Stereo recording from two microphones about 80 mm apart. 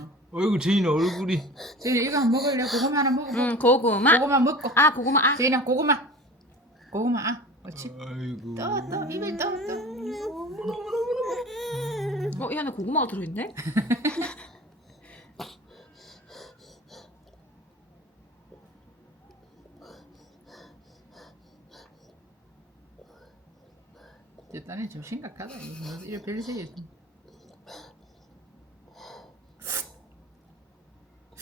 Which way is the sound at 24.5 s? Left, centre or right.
Right.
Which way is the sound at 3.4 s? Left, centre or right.
Centre.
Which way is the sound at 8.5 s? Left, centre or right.
Right.